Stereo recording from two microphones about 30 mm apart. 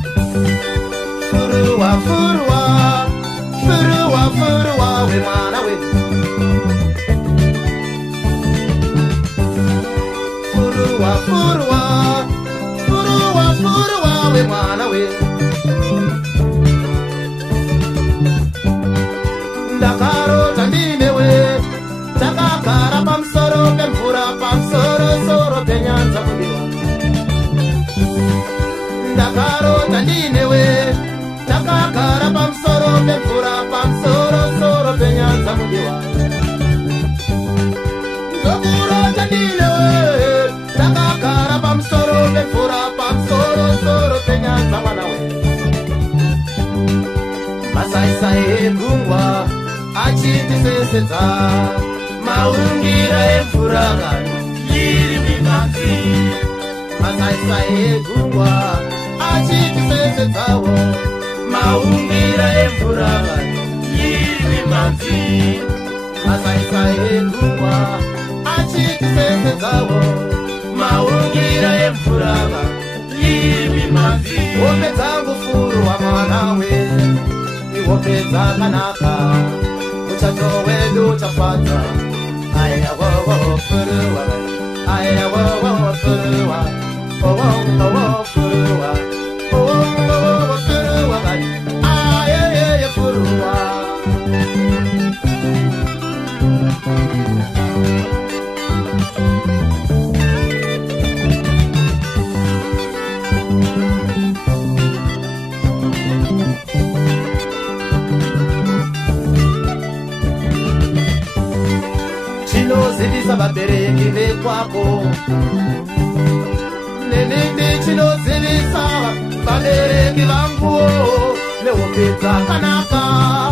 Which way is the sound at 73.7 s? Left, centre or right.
Centre.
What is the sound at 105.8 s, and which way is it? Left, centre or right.
Music, centre.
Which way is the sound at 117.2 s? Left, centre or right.
Left.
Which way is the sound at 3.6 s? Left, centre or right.
Centre.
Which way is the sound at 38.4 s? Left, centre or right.
Centre.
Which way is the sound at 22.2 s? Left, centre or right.
Centre.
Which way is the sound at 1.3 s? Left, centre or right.
Centre.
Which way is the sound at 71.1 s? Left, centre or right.
Centre.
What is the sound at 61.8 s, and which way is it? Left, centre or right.
Music, centre.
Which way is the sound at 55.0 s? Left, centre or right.
Centre.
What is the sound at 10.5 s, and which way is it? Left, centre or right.
Music, centre.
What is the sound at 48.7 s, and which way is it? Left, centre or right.
Music, centre.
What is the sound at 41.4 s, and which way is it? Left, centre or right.
Music, centre.